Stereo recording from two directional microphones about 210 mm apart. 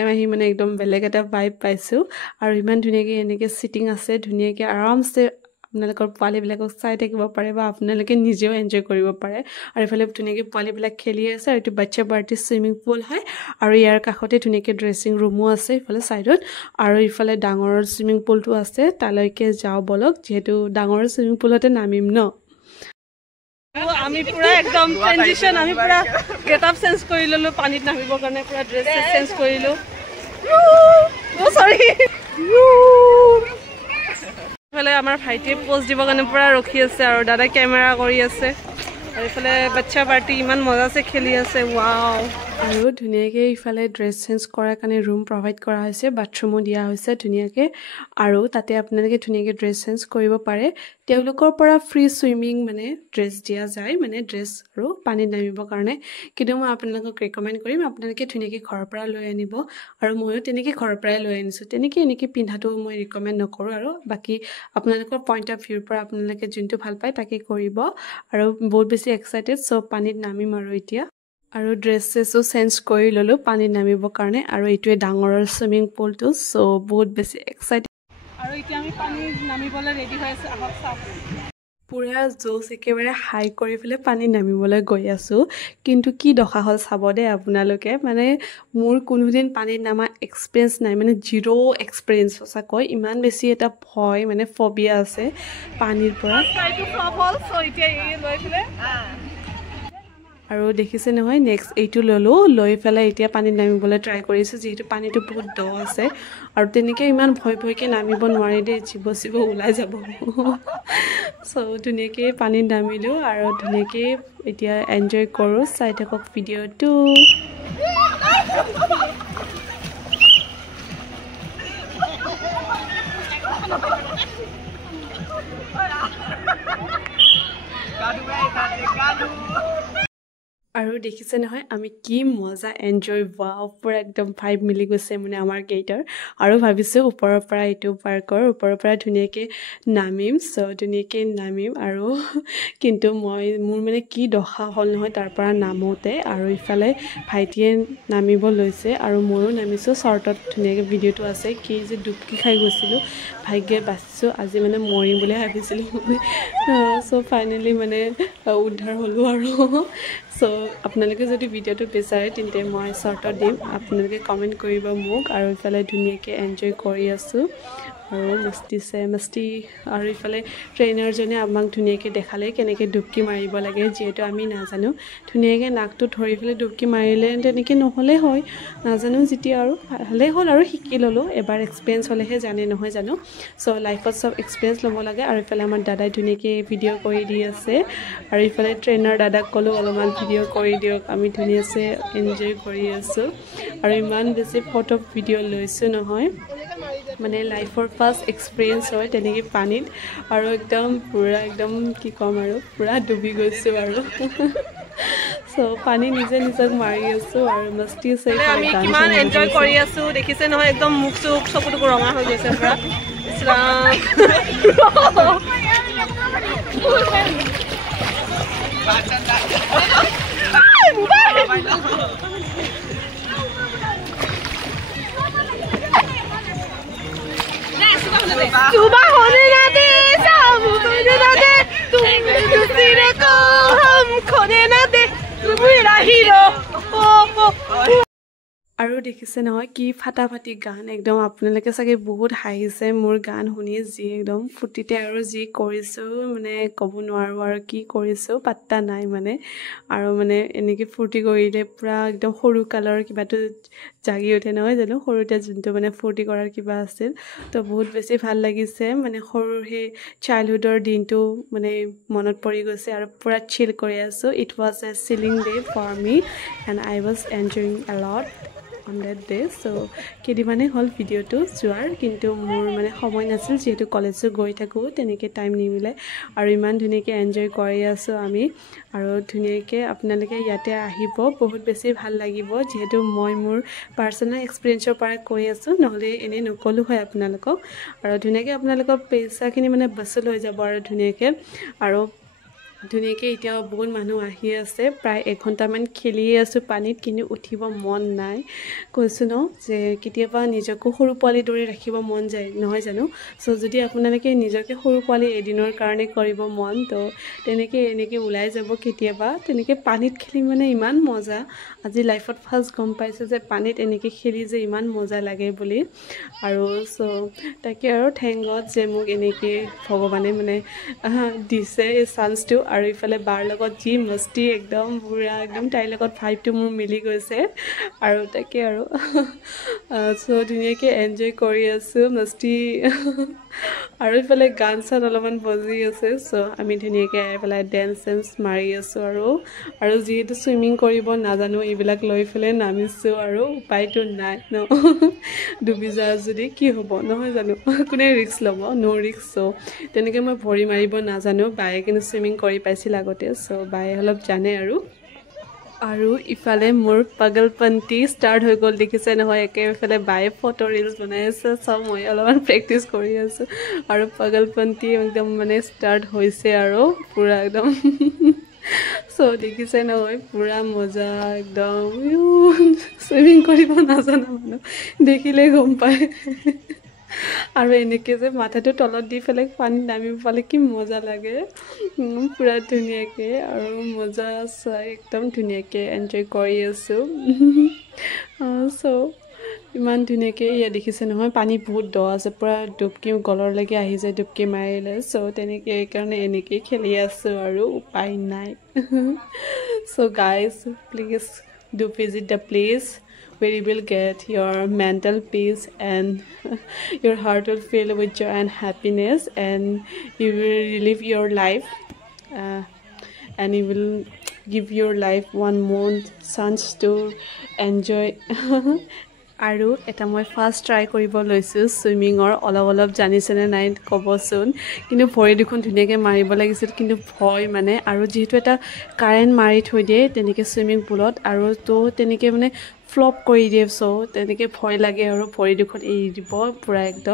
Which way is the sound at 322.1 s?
40° left (ahead or behind).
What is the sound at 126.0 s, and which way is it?
Music, 10° left (ahead or behind).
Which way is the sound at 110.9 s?
45° left (ahead or behind).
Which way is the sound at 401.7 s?
30° left (ahead or behind).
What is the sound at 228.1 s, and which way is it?
Chatter, 15° left (ahead or behind).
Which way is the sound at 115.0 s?
45° left (ahead or behind).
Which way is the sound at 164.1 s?
40° left (ahead or behind).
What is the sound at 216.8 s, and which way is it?
Speech, 15° left (ahead or behind).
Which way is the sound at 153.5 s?
40° left (ahead or behind).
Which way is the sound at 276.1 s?
45° left (ahead or behind).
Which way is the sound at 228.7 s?
Centre (ahead or behind).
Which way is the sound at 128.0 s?
5° left (ahead or behind).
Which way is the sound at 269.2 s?
45° left (ahead or behind).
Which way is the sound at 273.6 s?
45° left (ahead or behind).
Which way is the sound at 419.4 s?
45° left (ahead or behind).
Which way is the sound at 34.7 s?
5° left (ahead or behind).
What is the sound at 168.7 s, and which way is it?
Speech, 40° left (ahead or behind).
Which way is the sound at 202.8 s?
35° left (ahead or behind).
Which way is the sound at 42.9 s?
45° left (ahead or behind).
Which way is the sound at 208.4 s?
Centre (ahead or behind).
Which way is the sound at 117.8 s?
25° left (ahead or behind).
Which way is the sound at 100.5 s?
50° left (ahead or behind).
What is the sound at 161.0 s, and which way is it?
Speech, 35° left (ahead or behind).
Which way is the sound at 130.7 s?
50° left (ahead or behind).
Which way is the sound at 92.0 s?
40° left (ahead or behind).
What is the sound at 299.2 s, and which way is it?
Speech, 40° left (ahead or behind).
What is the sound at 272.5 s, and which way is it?
Speech, 35° left (ahead or behind).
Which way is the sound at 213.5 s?
Centre (ahead or behind).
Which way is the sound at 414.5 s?
30° left (ahead or behind).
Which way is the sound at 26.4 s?
5° right (ahead or behind).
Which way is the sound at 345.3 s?
40° left (ahead or behind).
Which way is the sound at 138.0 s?
45° left (ahead or behind).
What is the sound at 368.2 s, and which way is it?
A woman's voice, 45° left (ahead or behind).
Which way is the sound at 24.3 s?
Centre (ahead or behind).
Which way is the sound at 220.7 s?
5° right (ahead or behind).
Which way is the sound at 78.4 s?
20° left (ahead or behind).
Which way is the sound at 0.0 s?
45° left (ahead or behind).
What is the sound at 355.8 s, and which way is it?
A woman's voice, 45° left (ahead or behind).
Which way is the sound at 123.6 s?
20° left (ahead or behind).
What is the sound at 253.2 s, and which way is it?
Speech, 50° left (ahead or behind).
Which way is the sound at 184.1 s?
35° left (ahead or behind).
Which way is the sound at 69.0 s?
45° left (ahead or behind).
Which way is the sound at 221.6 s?
25° right (ahead or behind).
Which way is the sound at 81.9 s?
50° left (ahead or behind).